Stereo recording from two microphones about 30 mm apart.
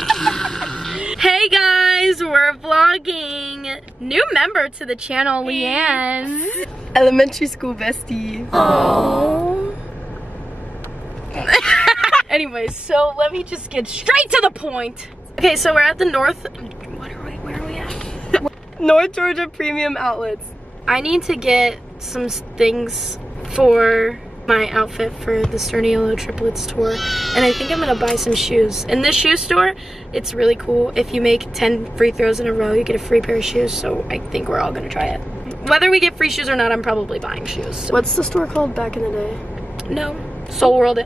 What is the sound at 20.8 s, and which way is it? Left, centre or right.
A woman's voice, centre.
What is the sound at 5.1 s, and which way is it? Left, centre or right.
A woman's voice, right.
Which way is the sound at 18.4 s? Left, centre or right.
Centre.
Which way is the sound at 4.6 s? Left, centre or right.
Right.